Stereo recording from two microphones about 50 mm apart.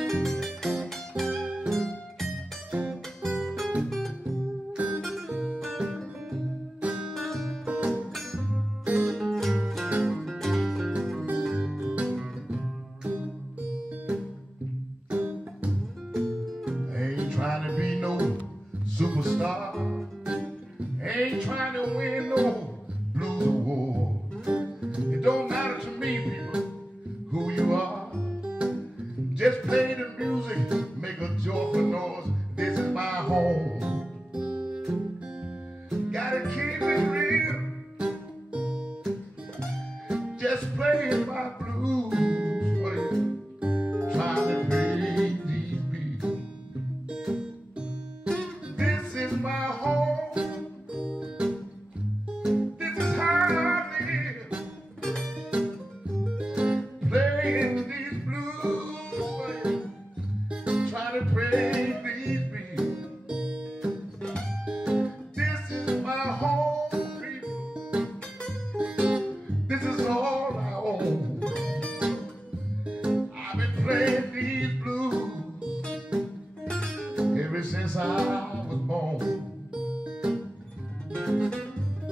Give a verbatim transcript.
Trying to be no superstar, ain't trying to win no blues award. It don't matter to me, people, who you are. Just play the music, make a joyful noise. This is my home. Gotta keep it real. Just playing my blues for you. Trying to pay these bills. My home, this is how I live, playing these blues for you, trying to pay these bills. This is my home, people, this is all I own. I've been playing these blues ever since I was born.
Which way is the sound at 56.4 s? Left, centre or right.
Centre.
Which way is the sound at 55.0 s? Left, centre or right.
Centre.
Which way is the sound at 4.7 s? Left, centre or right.
Right.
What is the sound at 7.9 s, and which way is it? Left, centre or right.
Music, centre.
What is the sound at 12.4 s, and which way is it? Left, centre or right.
Music, right.